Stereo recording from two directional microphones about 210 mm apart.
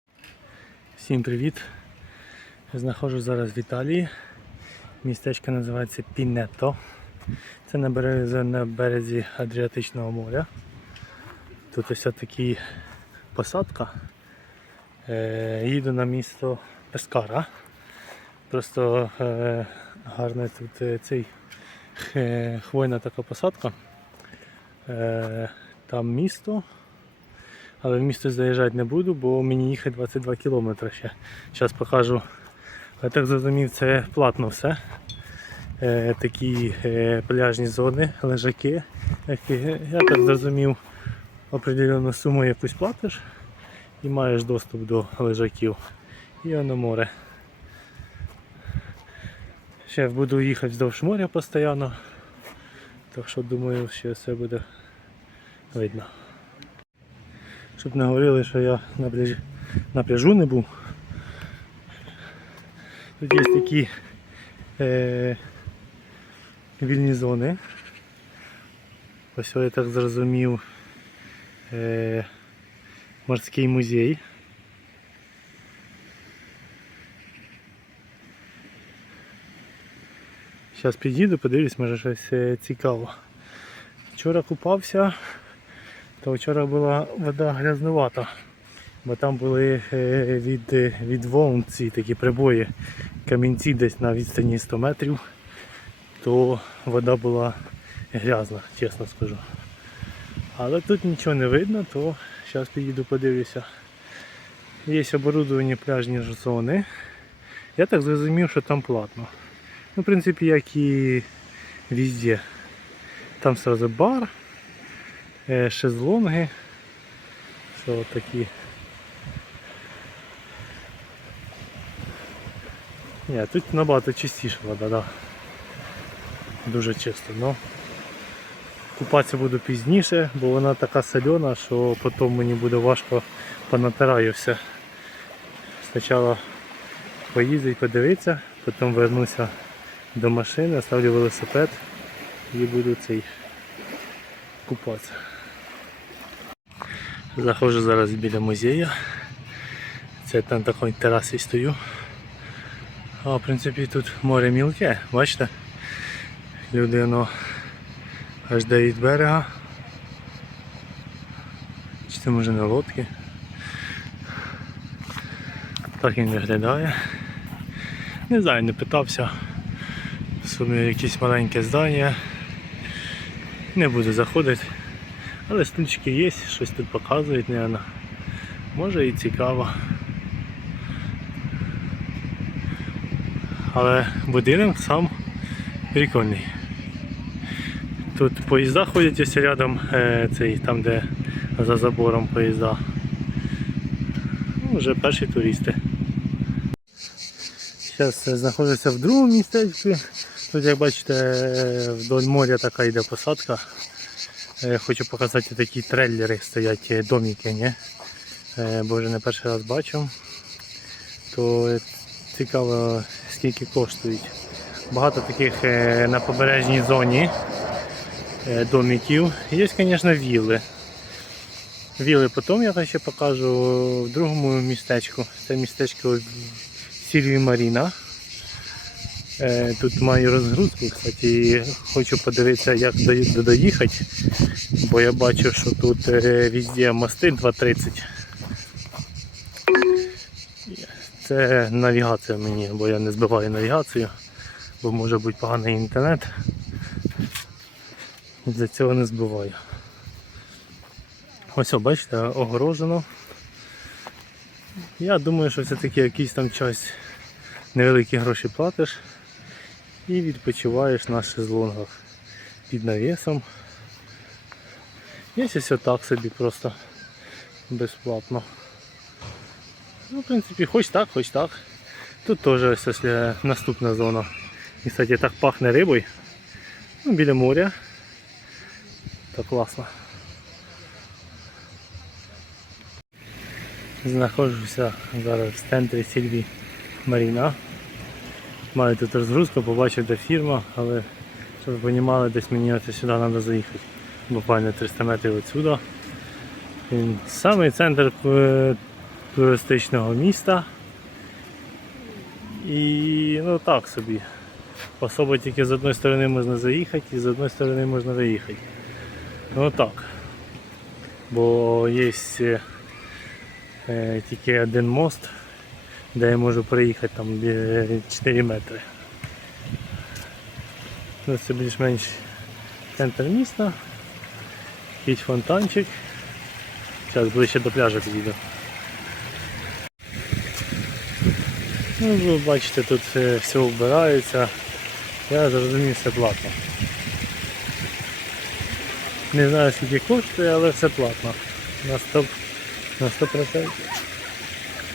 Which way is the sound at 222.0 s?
5° left (ahead or behind).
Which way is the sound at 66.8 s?
15° left (ahead or behind).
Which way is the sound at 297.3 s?
Centre (ahead or behind).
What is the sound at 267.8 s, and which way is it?
Speech, 5° left (ahead or behind).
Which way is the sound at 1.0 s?
5° left (ahead or behind).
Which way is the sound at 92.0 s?
10° left (ahead or behind).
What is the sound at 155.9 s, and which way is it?
Crow, centre (ahead or behind).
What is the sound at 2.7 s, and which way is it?
Speech, 5° left (ahead or behind).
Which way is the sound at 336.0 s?
10° left (ahead or behind).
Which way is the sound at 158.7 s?
10° left (ahead or behind).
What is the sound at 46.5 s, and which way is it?
Speech, 5° left (ahead or behind).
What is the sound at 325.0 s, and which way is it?
Speech, 5° left (ahead or behind).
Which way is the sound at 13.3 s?
15° left (ahead or behind).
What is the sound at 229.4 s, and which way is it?
Speech, 10° left (ahead or behind).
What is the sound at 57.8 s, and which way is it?
Speech, 15° left (ahead or behind).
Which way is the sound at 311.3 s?
10° left (ahead or behind).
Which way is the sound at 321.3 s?
5° left (ahead or behind).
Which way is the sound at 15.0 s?
Centre (ahead or behind).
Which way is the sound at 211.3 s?
10° left (ahead or behind).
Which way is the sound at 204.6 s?
5° left (ahead or behind).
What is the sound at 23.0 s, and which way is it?
Speech, centre (ahead or behind).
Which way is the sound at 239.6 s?
10° right (ahead or behind).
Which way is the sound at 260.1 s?
10° left (ahead or behind).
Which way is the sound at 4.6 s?
15° left (ahead or behind).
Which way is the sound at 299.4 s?
5° left (ahead or behind).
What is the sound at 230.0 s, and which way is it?
Speech, 10° left (ahead or behind).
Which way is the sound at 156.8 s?
10° left (ahead or behind).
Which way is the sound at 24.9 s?
10° left (ahead or behind).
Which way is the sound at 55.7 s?
5° left (ahead or behind).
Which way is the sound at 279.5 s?
10° left (ahead or behind).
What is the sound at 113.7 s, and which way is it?
Speech, centre (ahead or behind).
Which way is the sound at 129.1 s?
Centre (ahead or behind).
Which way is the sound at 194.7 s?
5° left (ahead or behind).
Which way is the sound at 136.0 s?
5° left (ahead or behind).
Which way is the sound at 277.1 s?
5° right (ahead or behind).